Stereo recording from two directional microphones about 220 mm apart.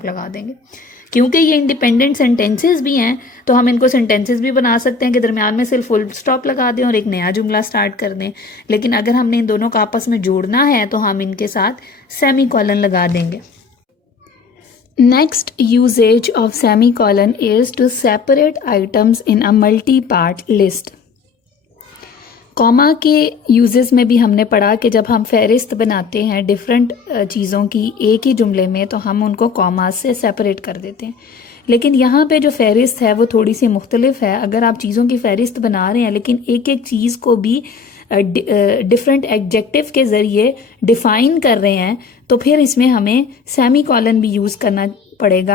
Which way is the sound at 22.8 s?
40° left (ahead or behind).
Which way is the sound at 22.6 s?
40° left (ahead or behind).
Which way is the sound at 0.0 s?
40° left (ahead or behind).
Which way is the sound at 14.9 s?
45° left (ahead or behind).